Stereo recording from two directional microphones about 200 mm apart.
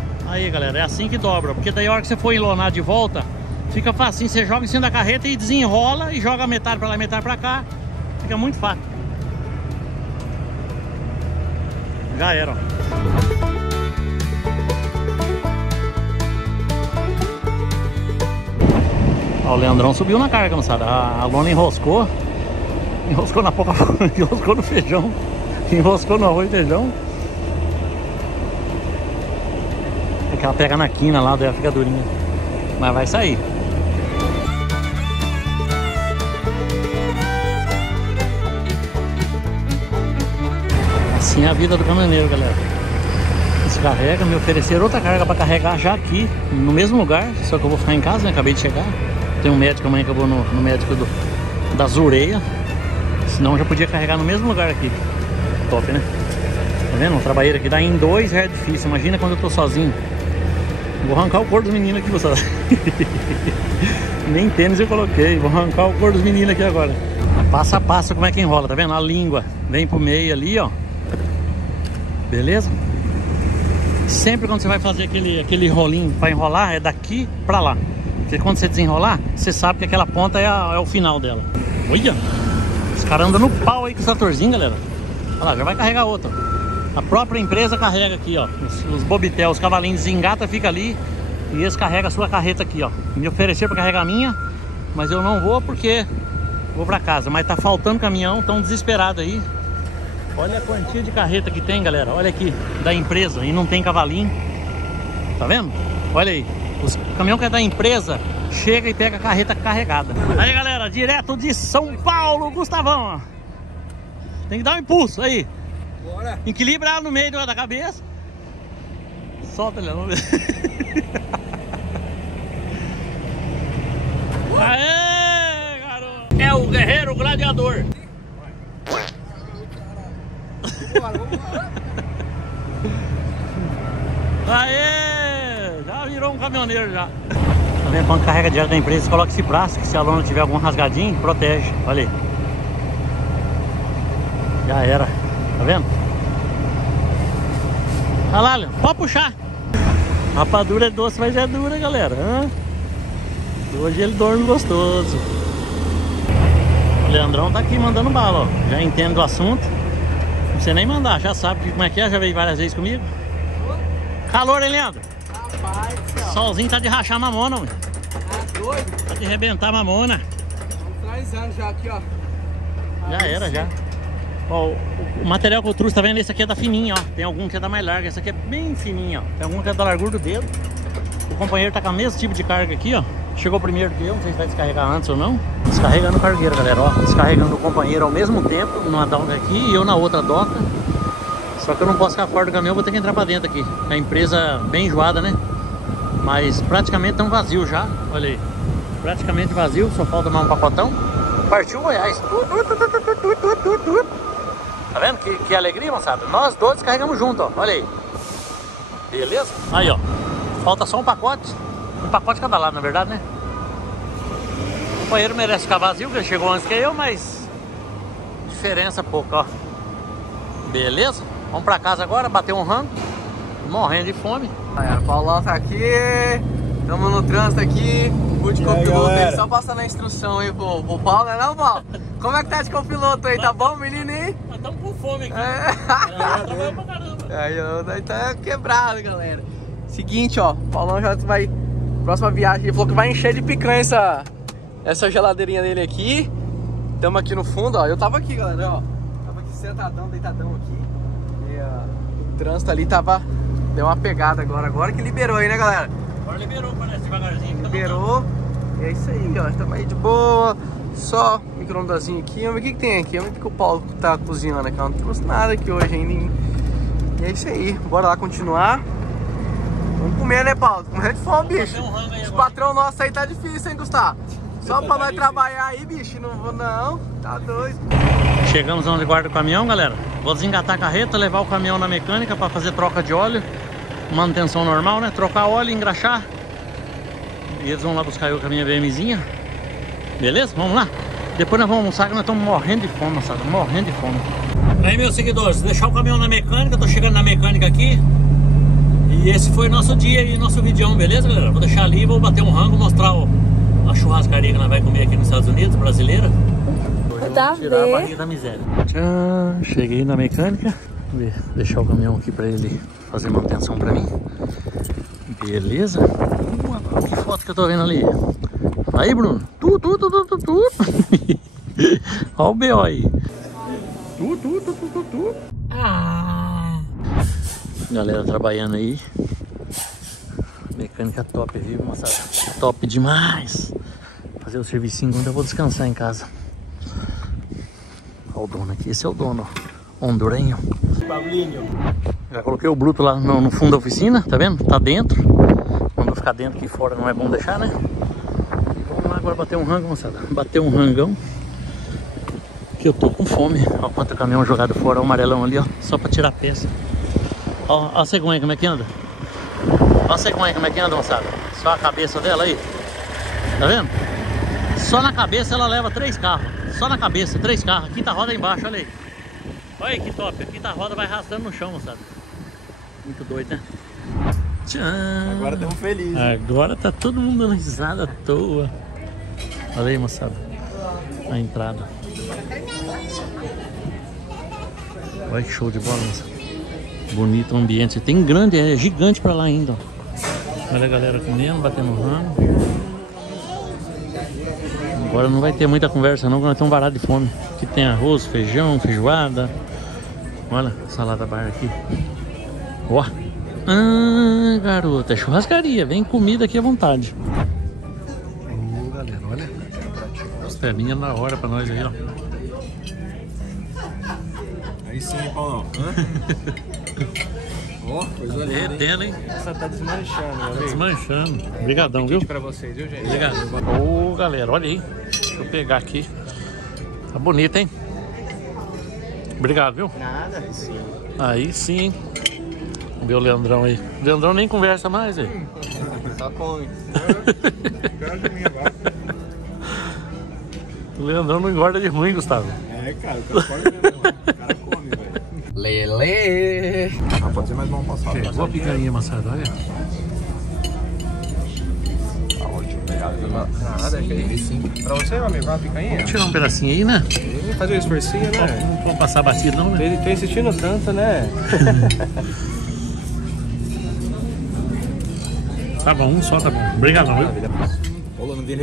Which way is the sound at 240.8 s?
10° right (ahead or behind).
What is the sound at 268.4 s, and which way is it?
Speech, centre (ahead or behind).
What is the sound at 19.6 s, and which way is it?
Speech, 15° right (ahead or behind).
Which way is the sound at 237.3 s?
20° right (ahead or behind).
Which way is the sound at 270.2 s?
Centre (ahead or behind).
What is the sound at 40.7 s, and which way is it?
Music, centre (ahead or behind).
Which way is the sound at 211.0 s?
20° right (ahead or behind).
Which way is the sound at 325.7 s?
30° left (ahead or behind).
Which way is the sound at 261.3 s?
15° right (ahead or behind).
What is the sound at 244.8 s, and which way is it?
Speech, 30° right (ahead or behind).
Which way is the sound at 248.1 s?
35° right (ahead or behind).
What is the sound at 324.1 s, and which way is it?
Music, centre (ahead or behind).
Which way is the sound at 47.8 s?
15° right (ahead or behind).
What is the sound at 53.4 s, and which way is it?
Speech, centre (ahead or behind).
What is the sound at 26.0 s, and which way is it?
Speech, 15° right (ahead or behind).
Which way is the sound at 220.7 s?
20° right (ahead or behind).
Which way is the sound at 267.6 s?
15° right (ahead or behind).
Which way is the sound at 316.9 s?
15° left (ahead or behind).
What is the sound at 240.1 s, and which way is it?
Speech, 20° right (ahead or behind).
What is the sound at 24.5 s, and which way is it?
Speech, 15° right (ahead or behind).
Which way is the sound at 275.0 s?
5° left (ahead or behind).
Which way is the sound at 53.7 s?
15° right (ahead or behind).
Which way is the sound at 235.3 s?
15° right (ahead or behind).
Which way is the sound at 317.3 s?
20° right (ahead or behind).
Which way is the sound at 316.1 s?
Centre (ahead or behind).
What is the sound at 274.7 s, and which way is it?
Speech, 15° left (ahead or behind).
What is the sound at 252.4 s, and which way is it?
Speech, 20° right (ahead or behind).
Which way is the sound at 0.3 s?
20° right (ahead or behind).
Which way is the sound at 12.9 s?
Centre (ahead or behind).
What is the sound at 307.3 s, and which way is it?
Speech, 20° right (ahead or behind).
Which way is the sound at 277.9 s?
35° right (ahead or behind).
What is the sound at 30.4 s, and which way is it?
Speech, 10° right (ahead or behind).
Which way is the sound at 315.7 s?
15° right (ahead or behind).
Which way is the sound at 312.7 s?
10° right (ahead or behind).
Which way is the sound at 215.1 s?
10° right (ahead or behind).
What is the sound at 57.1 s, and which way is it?
Speech, centre (ahead or behind).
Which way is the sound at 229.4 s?
15° left (ahead or behind).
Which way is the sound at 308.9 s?
10° right (ahead or behind).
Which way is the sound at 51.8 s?
20° right (ahead or behind).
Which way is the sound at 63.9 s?
10° right (ahead or behind).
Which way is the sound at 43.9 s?
15° right (ahead or behind).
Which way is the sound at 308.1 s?
10° left (ahead or behind).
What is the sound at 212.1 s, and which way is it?
Speech, 10° right (ahead or behind).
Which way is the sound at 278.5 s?
20° right (ahead or behind).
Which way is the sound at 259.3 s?
Centre (ahead or behind).